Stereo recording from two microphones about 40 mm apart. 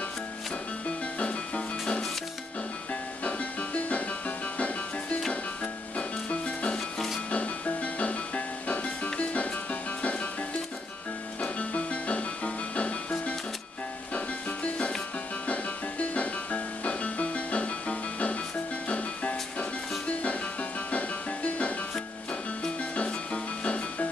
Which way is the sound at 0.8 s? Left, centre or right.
Left.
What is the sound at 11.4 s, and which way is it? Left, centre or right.
Music, left.